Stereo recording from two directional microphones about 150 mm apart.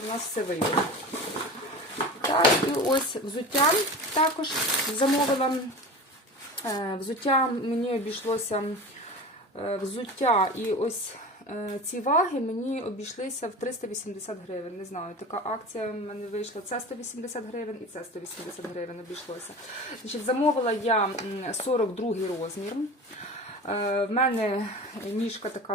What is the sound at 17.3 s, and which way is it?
Speech, 55° left (ahead or behind).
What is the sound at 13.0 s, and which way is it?
Speech, 50° left (ahead or behind).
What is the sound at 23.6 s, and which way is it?
Speech, 50° left (ahead or behind).